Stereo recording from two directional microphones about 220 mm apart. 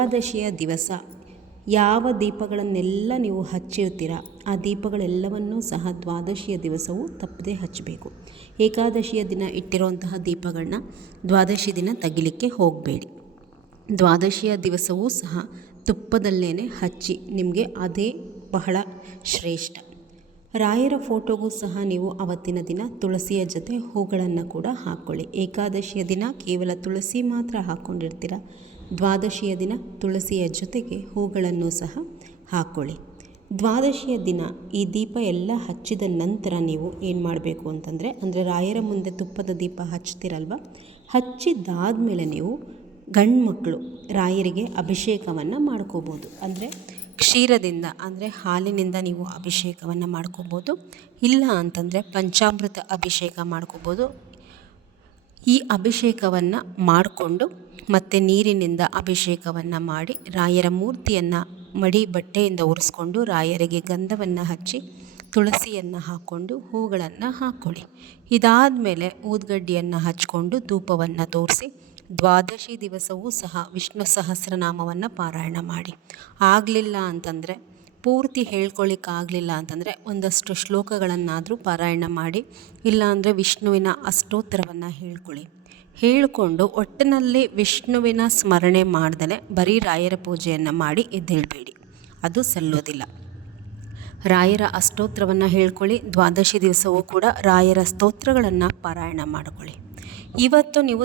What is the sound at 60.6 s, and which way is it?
A woman's voice, 50° right (ahead or behind).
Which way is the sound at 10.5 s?
60° right (ahead or behind).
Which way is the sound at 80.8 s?
50° right (ahead or behind).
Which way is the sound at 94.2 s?
50° right (ahead or behind).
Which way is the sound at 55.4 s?
50° right (ahead or behind).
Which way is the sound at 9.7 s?
45° right (ahead or behind).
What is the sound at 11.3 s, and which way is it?
A woman's voice, 50° right (ahead or behind).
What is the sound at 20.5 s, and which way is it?
A woman's voice, 35° right (ahead or behind).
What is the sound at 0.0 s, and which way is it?
A man's voice, 30° right (ahead or behind).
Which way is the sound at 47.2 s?
50° right (ahead or behind).